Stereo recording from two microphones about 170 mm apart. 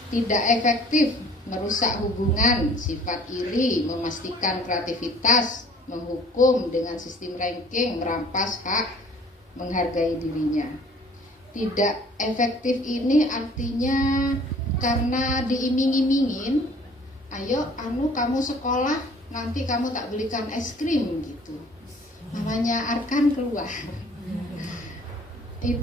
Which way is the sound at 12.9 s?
50° left (ahead or behind).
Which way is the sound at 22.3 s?
50° left (ahead or behind).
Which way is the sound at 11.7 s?
50° left (ahead or behind).